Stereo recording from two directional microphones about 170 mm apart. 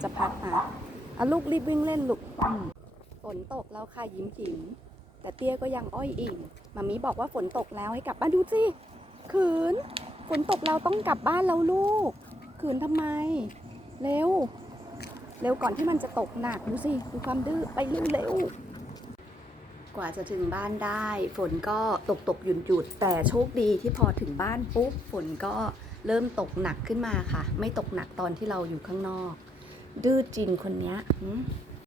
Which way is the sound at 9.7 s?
35° right (ahead or behind).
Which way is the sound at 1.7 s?
10° right (ahead or behind).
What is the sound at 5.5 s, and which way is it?
Speech, 10° right (ahead or behind).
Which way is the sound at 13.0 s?
10° right (ahead or behind).